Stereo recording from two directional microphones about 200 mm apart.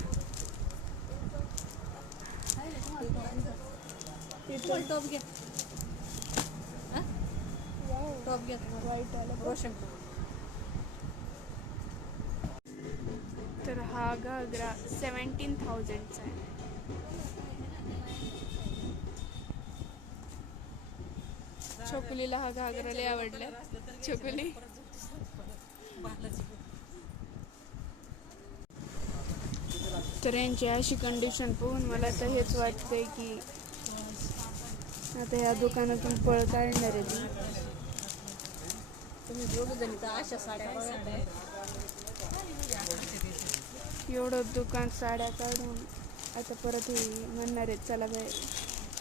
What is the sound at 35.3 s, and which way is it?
Speech, 40° right (ahead or behind).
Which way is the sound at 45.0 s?
15° right (ahead or behind).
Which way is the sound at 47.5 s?
35° right (ahead or behind).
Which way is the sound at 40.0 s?
15° left (ahead or behind).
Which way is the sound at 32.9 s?
35° right (ahead or behind).